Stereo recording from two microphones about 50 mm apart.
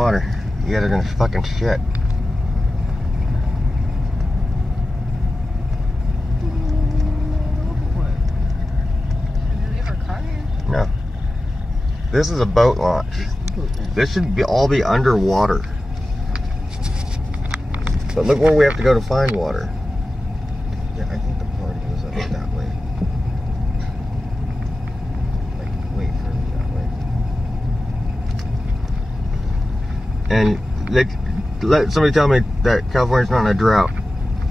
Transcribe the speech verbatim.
Water. You guys are gonna fucking shit. No. This is a boat launch. This should be all be underwater. But look where we have to go to find water. Yeah, I think the party was up that way. Like way further that way. And they let somebody tell me that California's not in a drought.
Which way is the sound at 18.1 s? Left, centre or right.
Centre.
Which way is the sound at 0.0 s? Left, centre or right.
Centre.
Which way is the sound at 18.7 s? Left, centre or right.
Centre.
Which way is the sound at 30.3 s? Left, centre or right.
Centre.